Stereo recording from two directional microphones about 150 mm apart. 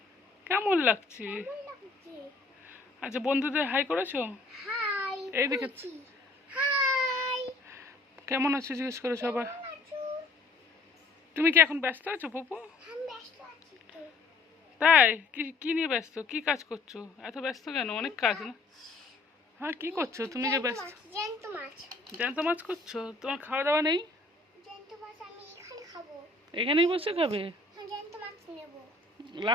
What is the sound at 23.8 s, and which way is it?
Speech, 30° right (ahead or behind).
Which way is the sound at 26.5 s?
35° right (ahead or behind).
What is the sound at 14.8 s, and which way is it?
Speech, 10° right (ahead or behind).